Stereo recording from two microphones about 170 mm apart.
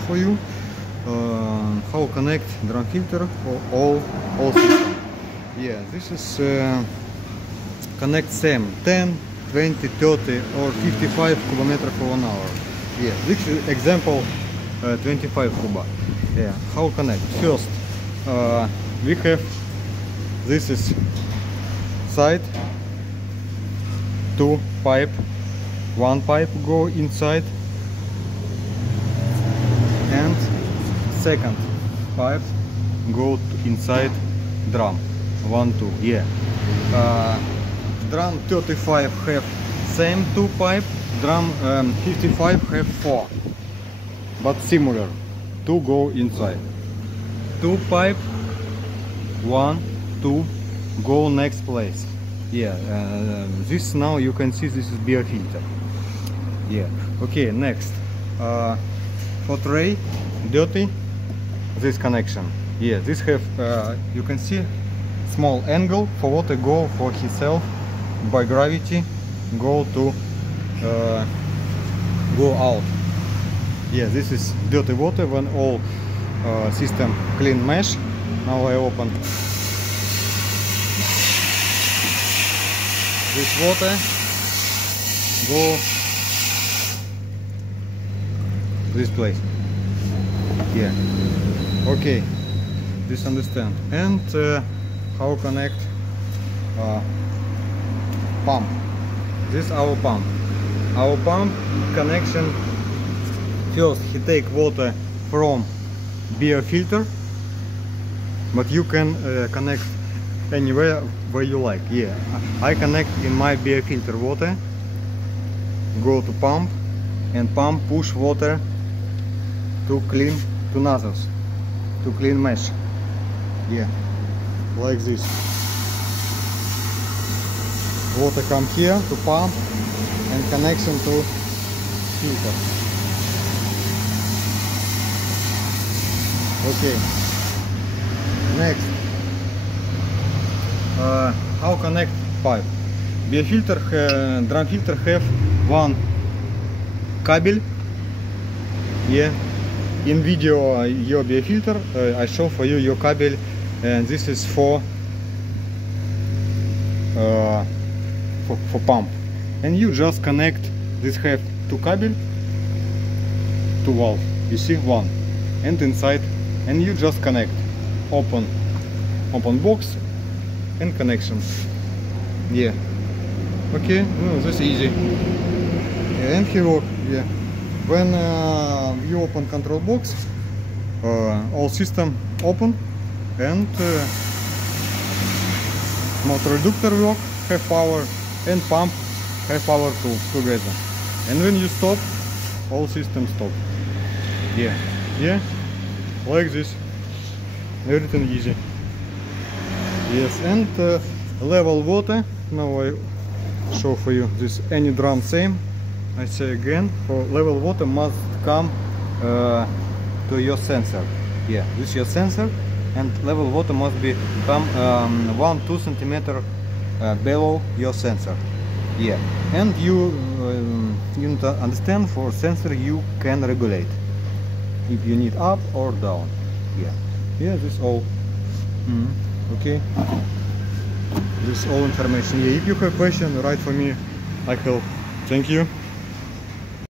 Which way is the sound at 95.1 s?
15° right (ahead or behind).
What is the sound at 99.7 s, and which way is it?
Speech, centre (ahead or behind).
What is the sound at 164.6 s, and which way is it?
Speech, centre (ahead or behind).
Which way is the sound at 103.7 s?
25° right (ahead or behind).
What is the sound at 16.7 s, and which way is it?
Speech, 5° right (ahead or behind).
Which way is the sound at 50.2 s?
5° right (ahead or behind).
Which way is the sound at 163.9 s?
15° right (ahead or behind).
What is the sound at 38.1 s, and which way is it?
Speech, 10° right (ahead or behind).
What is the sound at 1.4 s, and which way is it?
Speech, 10° right (ahead or behind).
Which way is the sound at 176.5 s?
Centre (ahead or behind).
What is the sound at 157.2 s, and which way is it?
Speech, 25° right (ahead or behind).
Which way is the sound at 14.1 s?
5° left (ahead or behind).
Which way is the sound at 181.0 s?
5° right (ahead or behind).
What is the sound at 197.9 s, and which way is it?
Speech, 5° right (ahead or behind).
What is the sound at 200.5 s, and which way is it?
Speech, 15° right (ahead or behind).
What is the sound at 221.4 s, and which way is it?
Speech, 10° right (ahead or behind).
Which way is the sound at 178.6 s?
40° right (ahead or behind).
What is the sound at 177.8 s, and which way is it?
Speech, 15° right (ahead or behind).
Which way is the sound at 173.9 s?
Centre (ahead or behind).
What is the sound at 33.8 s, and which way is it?
Speech, 5° right (ahead or behind).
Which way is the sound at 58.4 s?
15° right (ahead or behind).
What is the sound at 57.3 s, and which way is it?
Speech, 5° right (ahead or behind).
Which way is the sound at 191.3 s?
10° right (ahead or behind).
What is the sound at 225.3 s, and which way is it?
Speech, 15° right (ahead or behind).